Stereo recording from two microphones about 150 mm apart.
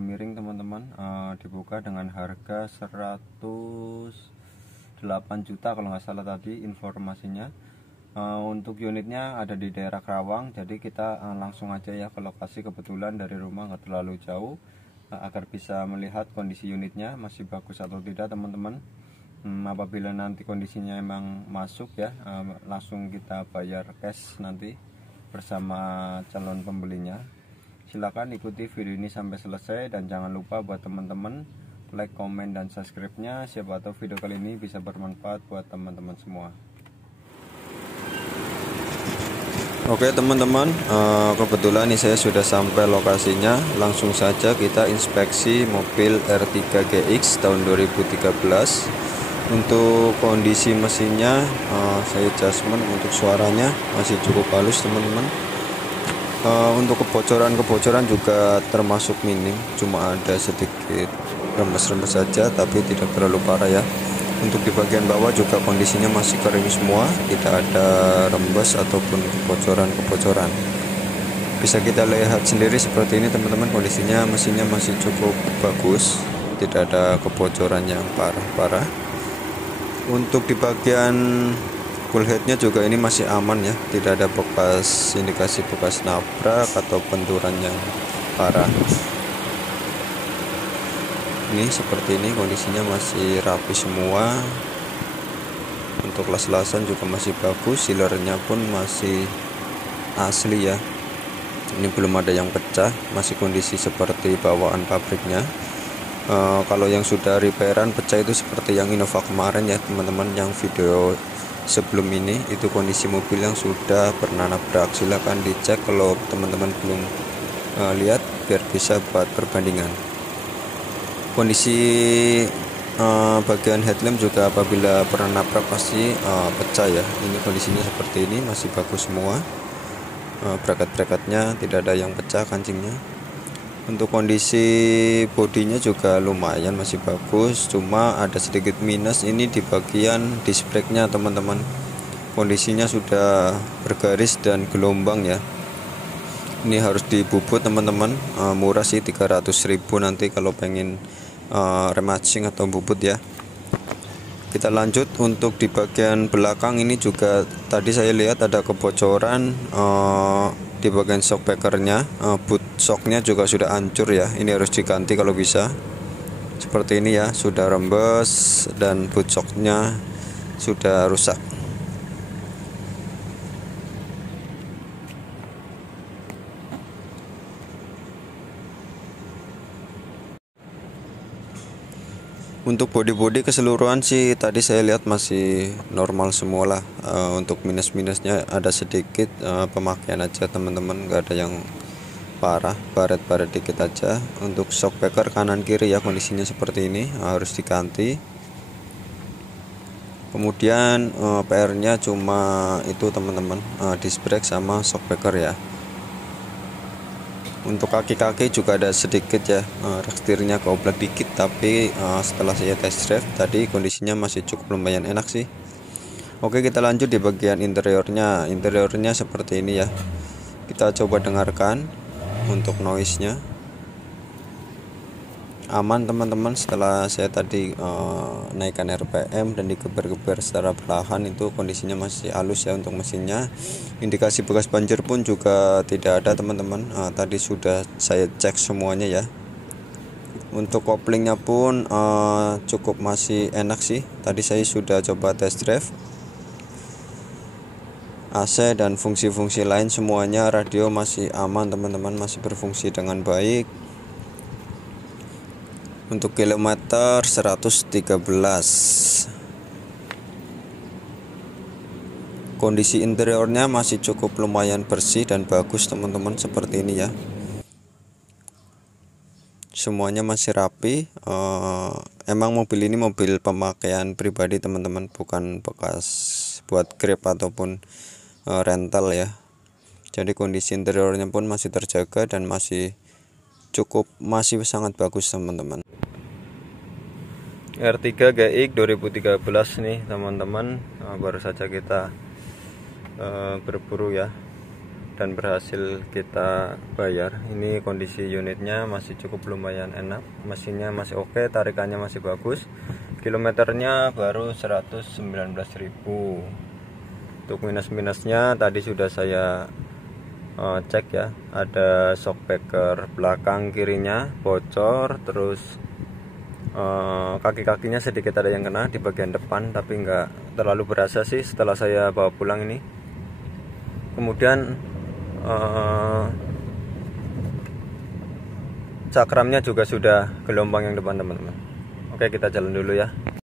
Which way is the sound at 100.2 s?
Centre (ahead or behind).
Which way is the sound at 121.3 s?
Centre (ahead or behind).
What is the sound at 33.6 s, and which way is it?
Speech, 15° left (ahead or behind).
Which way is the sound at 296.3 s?
10° left (ahead or behind).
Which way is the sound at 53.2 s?
Centre (ahead or behind).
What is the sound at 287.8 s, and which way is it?
Speech, 5° left (ahead or behind).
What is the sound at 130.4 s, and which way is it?
Speech, centre (ahead or behind).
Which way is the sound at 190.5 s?
Centre (ahead or behind).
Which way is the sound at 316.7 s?
10° left (ahead or behind).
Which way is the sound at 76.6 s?
Centre (ahead or behind).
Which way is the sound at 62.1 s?
Centre (ahead or behind).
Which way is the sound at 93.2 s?
Centre (ahead or behind).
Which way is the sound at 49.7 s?
Centre (ahead or behind).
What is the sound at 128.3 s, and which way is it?
Speech, centre (ahead or behind).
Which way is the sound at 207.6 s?
Centre (ahead or behind).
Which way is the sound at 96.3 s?
Centre (ahead or behind).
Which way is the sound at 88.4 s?
Centre (ahead or behind).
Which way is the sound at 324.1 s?
15° left (ahead or behind).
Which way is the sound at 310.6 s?
25° left (ahead or behind).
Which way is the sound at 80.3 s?
Centre (ahead or behind).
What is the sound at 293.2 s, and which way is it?
Speech, 30° left (ahead or behind).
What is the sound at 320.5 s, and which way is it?
Speech, centre (ahead or behind).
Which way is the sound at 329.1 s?
15° left (ahead or behind).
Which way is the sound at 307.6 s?
20° left (ahead or behind).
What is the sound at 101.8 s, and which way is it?
Speech, centre (ahead or behind).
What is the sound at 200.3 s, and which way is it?
Speech, centre (ahead or behind).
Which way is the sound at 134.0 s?
Centre (ahead or behind).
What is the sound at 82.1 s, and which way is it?
Speech, centre (ahead or behind).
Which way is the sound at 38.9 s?
Centre (ahead or behind).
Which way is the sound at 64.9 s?
Centre (ahead or behind).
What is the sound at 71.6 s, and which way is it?
Speech, centre (ahead or behind).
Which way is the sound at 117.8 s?
Centre (ahead or behind).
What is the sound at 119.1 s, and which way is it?
Speech, centre (ahead or behind).